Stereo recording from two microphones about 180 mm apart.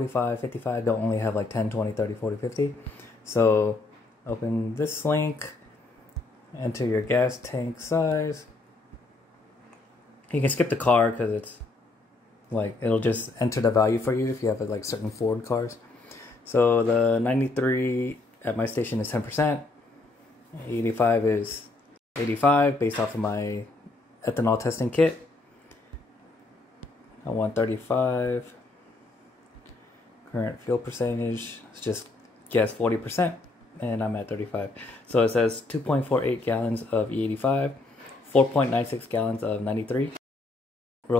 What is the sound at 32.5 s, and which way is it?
Speech, 10° left (ahead or behind).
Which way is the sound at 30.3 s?
15° left (ahead or behind).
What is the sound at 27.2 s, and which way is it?
Speech, 15° left (ahead or behind).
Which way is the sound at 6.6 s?
15° left (ahead or behind).